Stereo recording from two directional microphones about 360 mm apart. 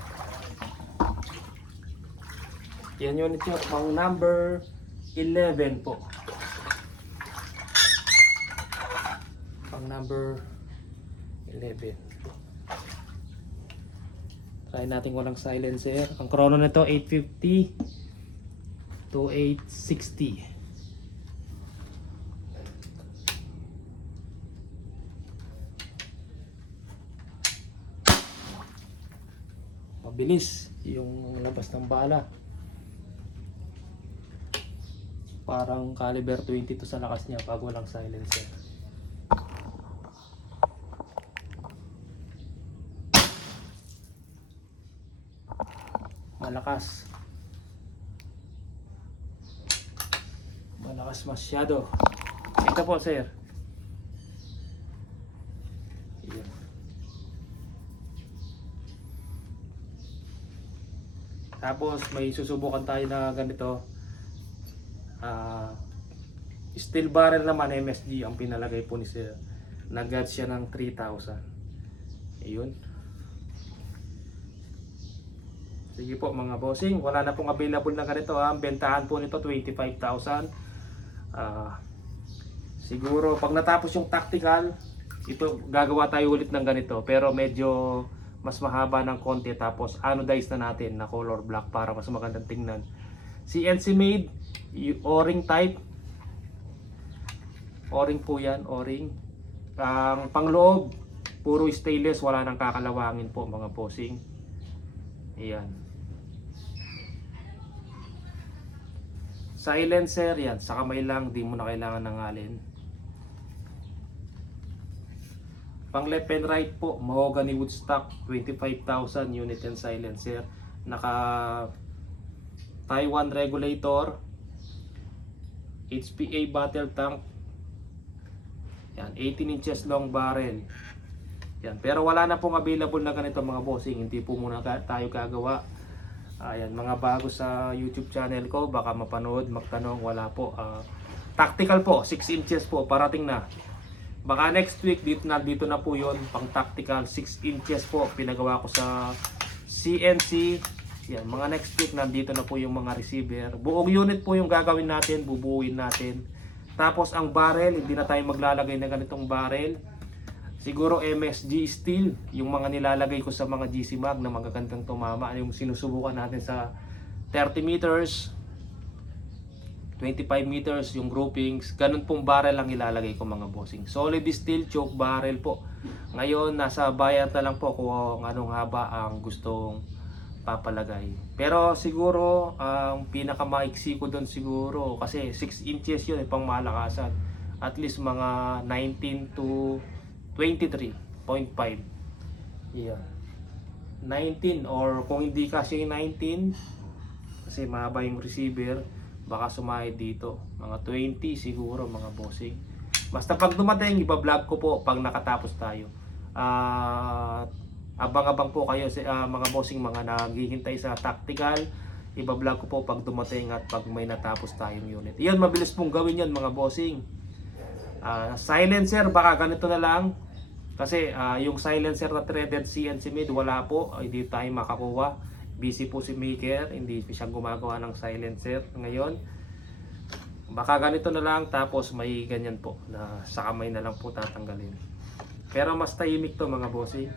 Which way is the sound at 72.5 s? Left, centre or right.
Centre.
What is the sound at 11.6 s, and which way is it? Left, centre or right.
Speech, centre.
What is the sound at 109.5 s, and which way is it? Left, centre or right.
Speech, centre.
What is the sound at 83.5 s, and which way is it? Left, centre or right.
Speech, centre.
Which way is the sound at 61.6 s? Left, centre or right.
Centre.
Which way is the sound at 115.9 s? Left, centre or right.
Centre.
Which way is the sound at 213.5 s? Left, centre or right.
Centre.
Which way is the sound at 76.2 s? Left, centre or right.
Centre.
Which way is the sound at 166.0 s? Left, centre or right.
Centre.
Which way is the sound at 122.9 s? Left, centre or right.
Centre.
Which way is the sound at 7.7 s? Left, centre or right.
Centre.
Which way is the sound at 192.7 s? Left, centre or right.
Centre.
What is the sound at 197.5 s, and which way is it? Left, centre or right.
Speech, centre.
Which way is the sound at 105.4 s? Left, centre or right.
Centre.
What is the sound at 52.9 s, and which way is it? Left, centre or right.
A man's voice, centre.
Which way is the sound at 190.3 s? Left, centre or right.
Centre.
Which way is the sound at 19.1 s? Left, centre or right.
Left.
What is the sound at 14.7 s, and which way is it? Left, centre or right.
Speech, centre.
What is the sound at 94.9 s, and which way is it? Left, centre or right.
Speech, centre.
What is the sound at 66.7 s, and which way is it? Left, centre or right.
A man's voice, centre.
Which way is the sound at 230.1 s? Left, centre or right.
Centre.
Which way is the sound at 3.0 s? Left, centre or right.
Centre.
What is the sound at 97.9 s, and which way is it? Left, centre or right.
Speech, centre.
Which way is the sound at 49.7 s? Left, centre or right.
Centre.